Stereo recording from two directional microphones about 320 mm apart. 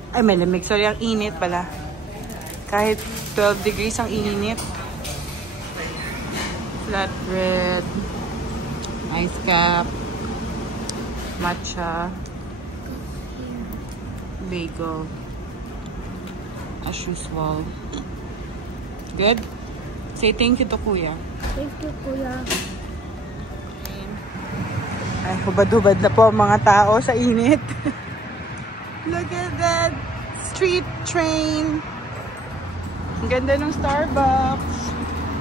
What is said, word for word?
Ay, may lamig. Sorry, ang init pala. Kahit twelve degrees ang init. Flatbread. Ice cap. Matcha. Bagel. As usual. Good? Say thank you to Kuya. Thank you, Kuya. Ay, hubad-hubad na po mga tao sa init. Look at that street train. Ang ganda ng Starbucks.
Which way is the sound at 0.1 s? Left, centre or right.
Centre.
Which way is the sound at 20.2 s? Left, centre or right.
Centre.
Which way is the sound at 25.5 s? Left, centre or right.
Centre.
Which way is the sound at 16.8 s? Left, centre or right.
Centre.